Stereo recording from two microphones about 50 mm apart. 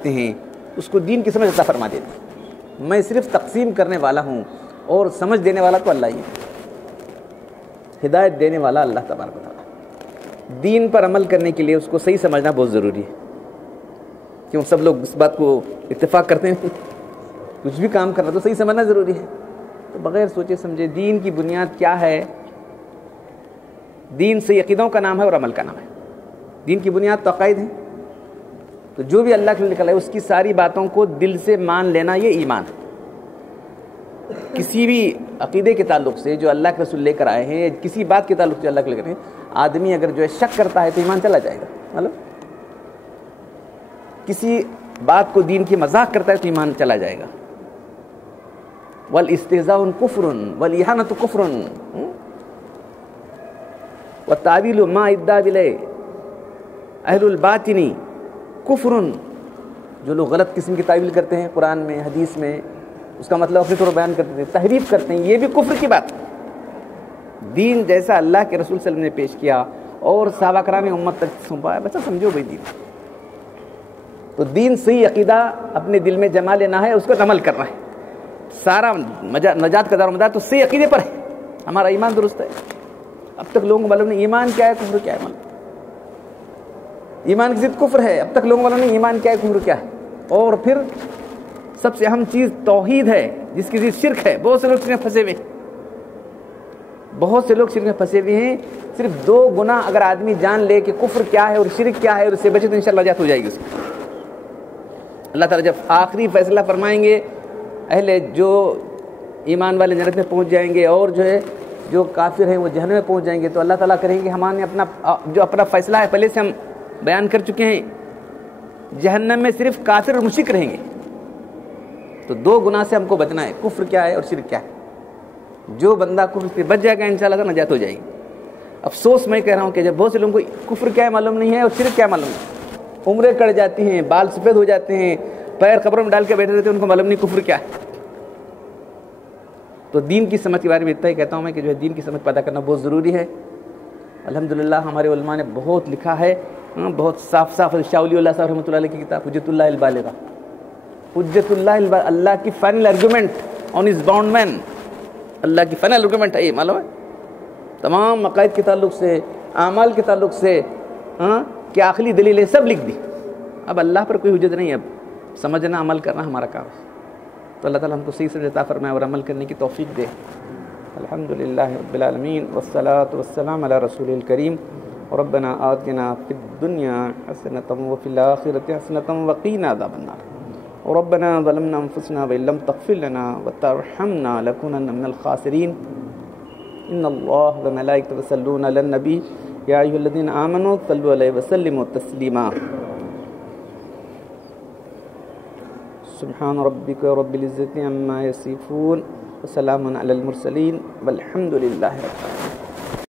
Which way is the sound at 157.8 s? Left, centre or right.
Right.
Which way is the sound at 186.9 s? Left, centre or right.
Right.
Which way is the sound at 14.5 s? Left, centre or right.
Right.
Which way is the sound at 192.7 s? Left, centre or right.
Right.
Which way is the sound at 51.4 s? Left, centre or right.
Right.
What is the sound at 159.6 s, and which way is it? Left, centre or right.
A man's voice, centre.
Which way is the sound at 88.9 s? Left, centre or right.
Right.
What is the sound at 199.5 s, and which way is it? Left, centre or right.
A man's voice, right.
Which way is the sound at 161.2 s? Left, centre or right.
Right.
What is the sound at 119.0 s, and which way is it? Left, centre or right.
A man's voice, right.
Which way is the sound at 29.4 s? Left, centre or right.
Right.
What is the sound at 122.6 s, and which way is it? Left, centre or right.
A man's voice, right.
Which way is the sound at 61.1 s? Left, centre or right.
Centre.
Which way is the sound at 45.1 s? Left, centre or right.
Right.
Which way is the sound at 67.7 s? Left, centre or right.
Right.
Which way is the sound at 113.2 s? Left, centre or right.
Right.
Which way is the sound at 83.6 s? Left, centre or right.
Right.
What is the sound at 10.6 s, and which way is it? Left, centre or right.
Speech, centre.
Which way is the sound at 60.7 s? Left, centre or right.
Right.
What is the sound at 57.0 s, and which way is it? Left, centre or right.
Speech, right.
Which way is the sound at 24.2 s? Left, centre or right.
Right.